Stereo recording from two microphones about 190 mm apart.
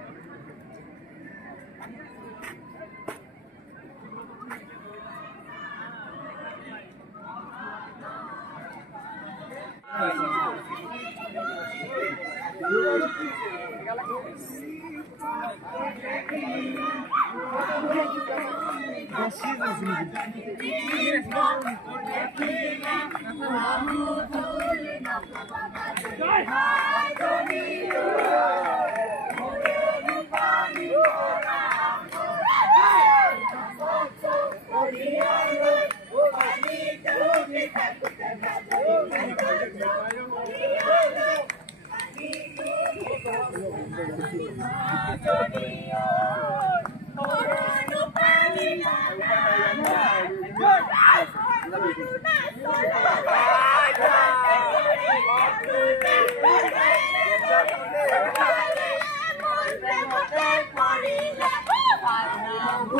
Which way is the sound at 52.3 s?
30° left (ahead or behind).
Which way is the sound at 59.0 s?
15° left (ahead or behind).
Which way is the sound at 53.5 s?
10° left (ahead or behind).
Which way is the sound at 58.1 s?
15° left (ahead or behind).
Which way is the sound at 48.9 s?
45° left (ahead or behind).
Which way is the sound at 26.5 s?
5° right (ahead or behind).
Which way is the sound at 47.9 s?
30° left (ahead or behind).